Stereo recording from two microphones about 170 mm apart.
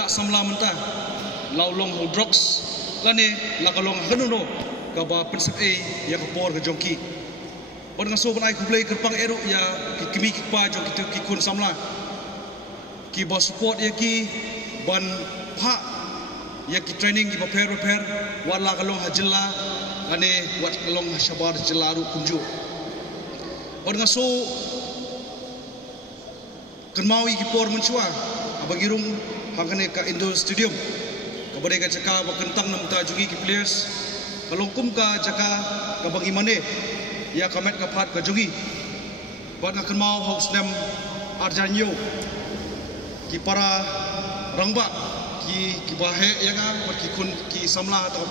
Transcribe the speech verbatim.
samlamanta laulong ho drugs lani lakalong hanuno kaba prinsip a ya kapor ka jongki on nga so banai kublai kerpang eru ya kimi kikpa jong kitu kikun samla ki ba support ya ki ban pha ya ki training ki prepare prepare wala kalong hajilla ane wat kalong shabar jelaru kunju on nga so kenmawi ki por menchua abagirung hangane ka Indo Stadium kabare ka jaka bakentang namta jungi ki players kalongkum ka jaka ka bangimane ya kamet ka phat ka jungi ban akan mau house nem Arjanyo ki para rangba ki ki bahe ya ka ki kun ki samla atau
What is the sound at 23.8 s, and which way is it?
A man's voice, 75° left (ahead or behind).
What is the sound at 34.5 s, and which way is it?
A woman's voice, 90° left.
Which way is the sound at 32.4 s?
85° left.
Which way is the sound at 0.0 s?
65° left (ahead or behind).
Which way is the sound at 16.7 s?
65° left (ahead or behind).